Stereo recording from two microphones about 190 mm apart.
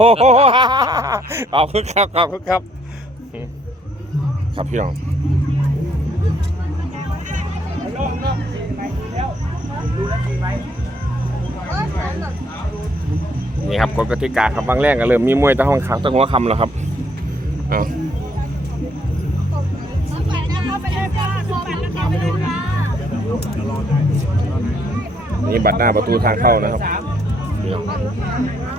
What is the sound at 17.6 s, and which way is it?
Speech, 50° right (ahead or behind).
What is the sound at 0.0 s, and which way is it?
Speech, 30° right (ahead or behind).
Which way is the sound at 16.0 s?
30° right (ahead or behind).